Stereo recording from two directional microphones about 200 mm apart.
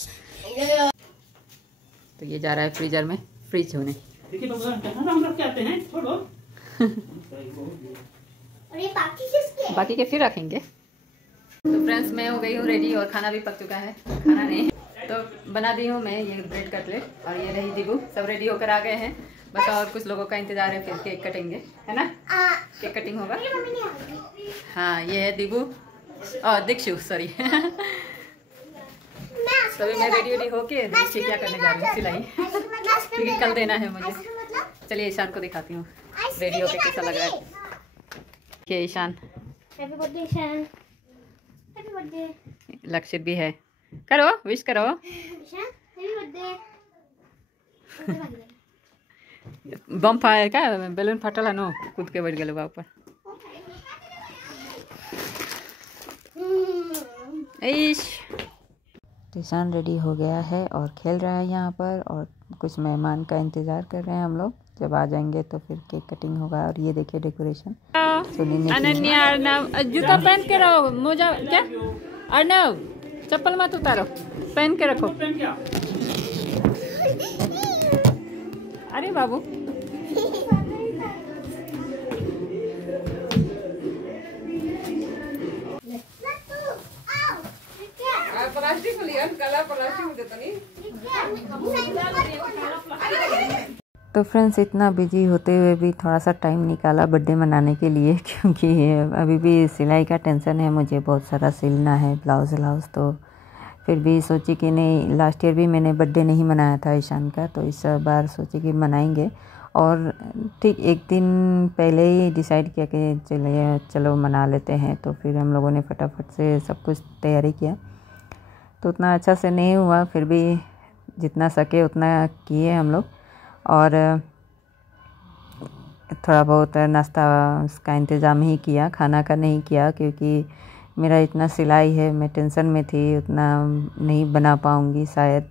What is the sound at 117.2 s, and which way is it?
Speech, 15° left (ahead or behind).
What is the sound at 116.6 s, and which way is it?
A woman's voice, 5° right (ahead or behind).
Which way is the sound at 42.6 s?
5° right (ahead or behind).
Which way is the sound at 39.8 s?
45° left (ahead or behind).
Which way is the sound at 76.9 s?
55° right (ahead or behind).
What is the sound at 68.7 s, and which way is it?
A woman's voice, 5° left (ahead or behind).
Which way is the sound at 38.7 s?
5° right (ahead or behind).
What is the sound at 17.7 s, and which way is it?
A woman's voice, 10° left (ahead or behind).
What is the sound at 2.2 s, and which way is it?
Speech, 20° right (ahead or behind).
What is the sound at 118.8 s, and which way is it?
Speech, 10° left (ahead or behind).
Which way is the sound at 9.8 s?
15° right (ahead or behind).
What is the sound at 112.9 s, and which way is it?
Speech, 10° left (ahead or behind).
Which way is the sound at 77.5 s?
55° right (ahead or behind).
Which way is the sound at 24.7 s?
20° right (ahead or behind).